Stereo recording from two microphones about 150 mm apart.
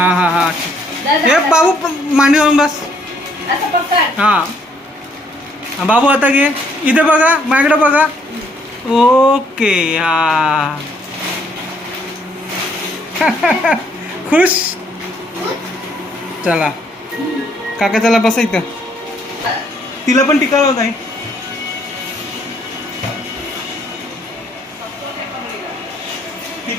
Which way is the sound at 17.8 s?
Centre (ahead or behind).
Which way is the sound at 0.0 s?
10° right (ahead or behind).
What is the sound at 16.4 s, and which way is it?
Speech, 10° right (ahead or behind).